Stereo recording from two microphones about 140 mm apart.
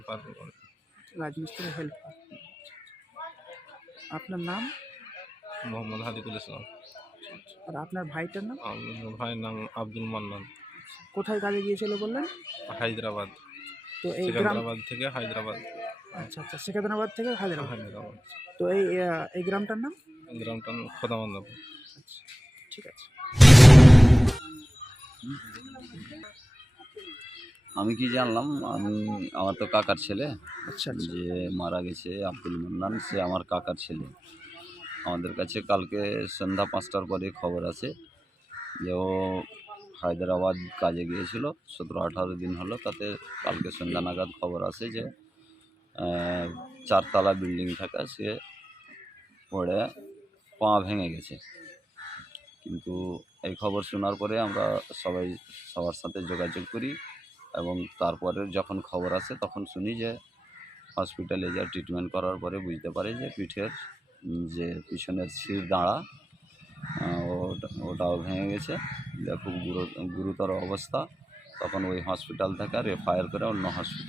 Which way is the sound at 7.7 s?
10° right (ahead or behind).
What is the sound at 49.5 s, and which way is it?
Speech, 10° right (ahead or behind).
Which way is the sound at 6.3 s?
10° right (ahead or behind).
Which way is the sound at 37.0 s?
15° right (ahead or behind).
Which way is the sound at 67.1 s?
10° right (ahead or behind).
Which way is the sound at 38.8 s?
Centre (ahead or behind).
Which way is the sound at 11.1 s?
15° right (ahead or behind).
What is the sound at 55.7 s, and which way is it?
Speech, 20° right (ahead or behind).